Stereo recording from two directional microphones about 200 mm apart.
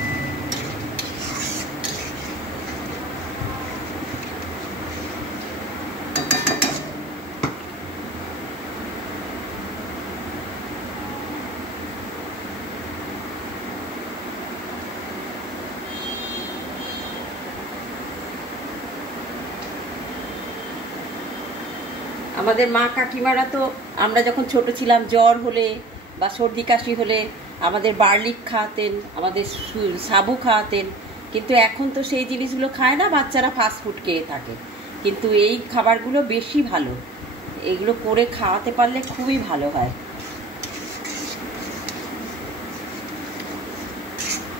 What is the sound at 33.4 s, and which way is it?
A woman's voice, 25° right (ahead or behind).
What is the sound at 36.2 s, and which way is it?
A woman's voice, 25° right (ahead or behind).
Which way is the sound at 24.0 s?
20° right (ahead or behind).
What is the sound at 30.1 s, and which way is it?
A woman's voice, 25° right (ahead or behind).